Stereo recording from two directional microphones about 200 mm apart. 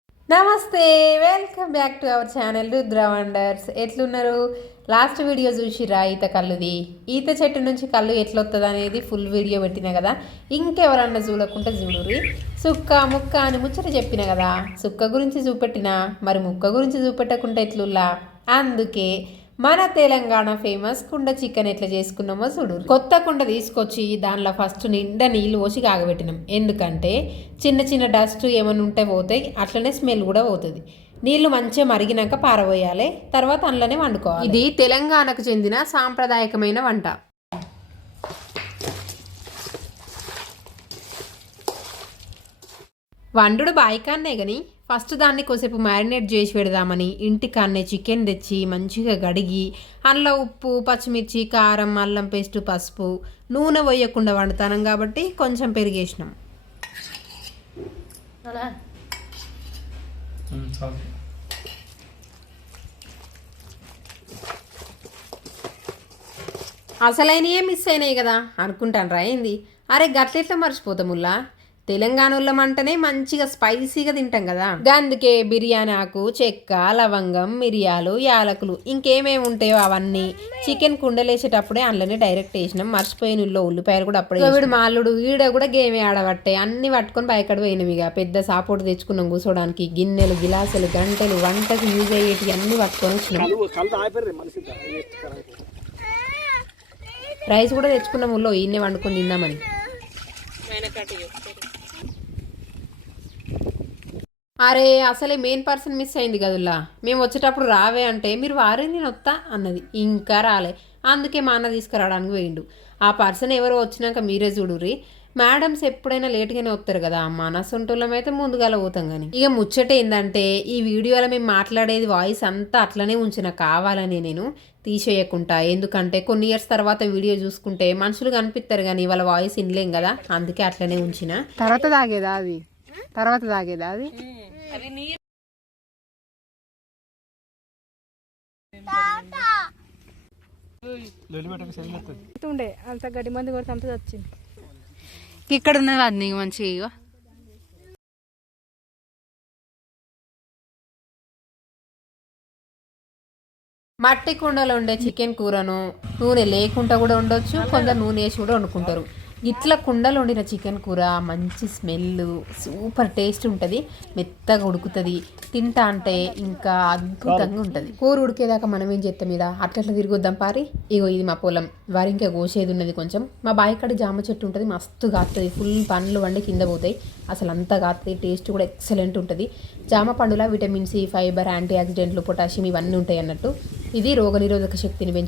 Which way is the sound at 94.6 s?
65° right (ahead or behind).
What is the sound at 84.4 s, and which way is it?
A woman's voice, 15° left (ahead or behind).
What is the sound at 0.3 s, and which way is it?
A woman's voice, 20° left (ahead or behind).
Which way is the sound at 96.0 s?
65° right (ahead or behind).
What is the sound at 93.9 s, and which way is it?
Speech, 20° right (ahead or behind).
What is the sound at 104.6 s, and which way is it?
A woman's voice, 25° left (ahead or behind).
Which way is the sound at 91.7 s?
25° left (ahead or behind).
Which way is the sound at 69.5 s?
25° left (ahead or behind).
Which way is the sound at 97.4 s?
25° left (ahead or behind).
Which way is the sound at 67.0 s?
20° left (ahead or behind).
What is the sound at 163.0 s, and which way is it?
A woman's voice, 25° left (ahead or behind).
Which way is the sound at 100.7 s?
55° right (ahead or behind).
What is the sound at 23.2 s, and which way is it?
A woman's voice, 25° left (ahead or behind).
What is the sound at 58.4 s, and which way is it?
A woman's voice, 5° left (ahead or behind).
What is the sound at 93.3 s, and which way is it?
Speech, 40° right (ahead or behind).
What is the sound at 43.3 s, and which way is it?
A woman's voice, 25° left (ahead or behind).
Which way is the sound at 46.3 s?
30° left (ahead or behind).